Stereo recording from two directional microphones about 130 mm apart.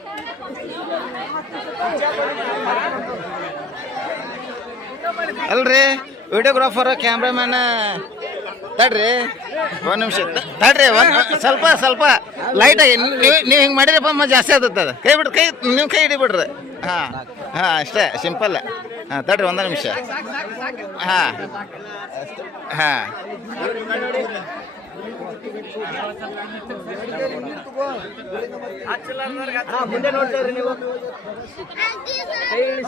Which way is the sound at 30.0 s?
10° left (ahead or behind).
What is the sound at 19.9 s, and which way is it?
Speech, 10° left (ahead or behind).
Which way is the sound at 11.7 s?
10° right (ahead or behind).